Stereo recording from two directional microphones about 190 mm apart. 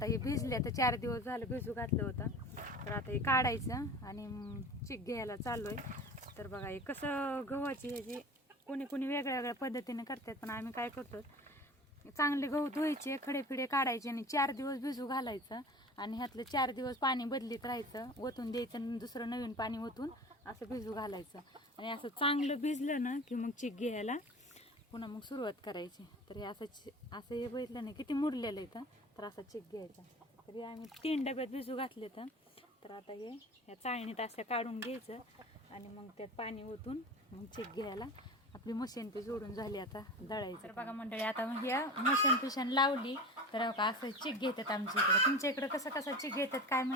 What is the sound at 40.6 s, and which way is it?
Speech, 10° left (ahead or behind).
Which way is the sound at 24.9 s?
25° left (ahead or behind).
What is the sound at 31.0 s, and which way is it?
Speech, 30° left (ahead or behind).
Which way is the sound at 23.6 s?
40° left (ahead or behind).